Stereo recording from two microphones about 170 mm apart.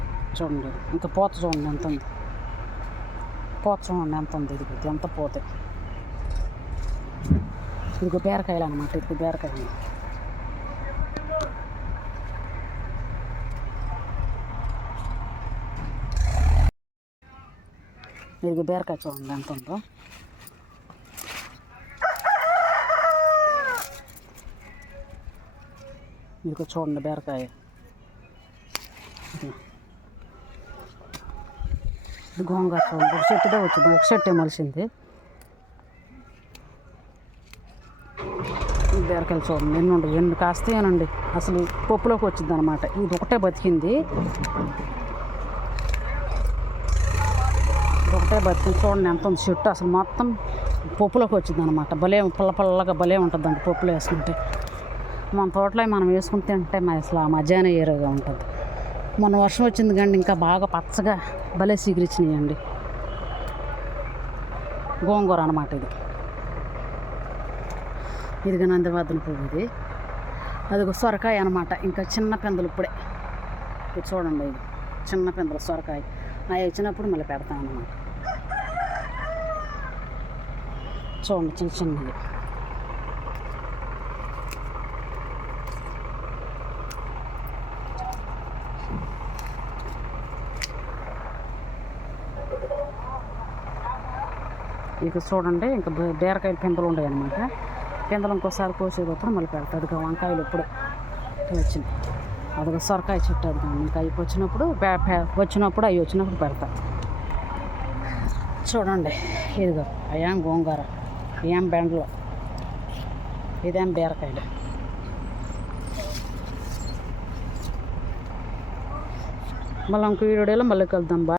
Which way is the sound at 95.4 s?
Centre (ahead or behind).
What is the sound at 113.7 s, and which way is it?
Speech, 10° right (ahead or behind).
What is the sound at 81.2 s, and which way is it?
Speech, 35° right (ahead or behind).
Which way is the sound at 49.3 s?
20° right (ahead or behind).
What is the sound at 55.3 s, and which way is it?
Speech, 15° right (ahead or behind).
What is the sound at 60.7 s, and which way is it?
Speech, 20° right (ahead or behind).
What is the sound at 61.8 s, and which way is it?
A man's voice, 35° right (ahead or behind).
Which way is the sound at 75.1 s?
15° right (ahead or behind).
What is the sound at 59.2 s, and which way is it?
Speech, 65° right (ahead or behind).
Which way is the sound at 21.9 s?
20° left (ahead or behind).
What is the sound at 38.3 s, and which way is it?
Vehicle, 35° right (ahead or behind).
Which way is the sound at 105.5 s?
35° right (ahead or behind).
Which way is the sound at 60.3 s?
45° right (ahead or behind).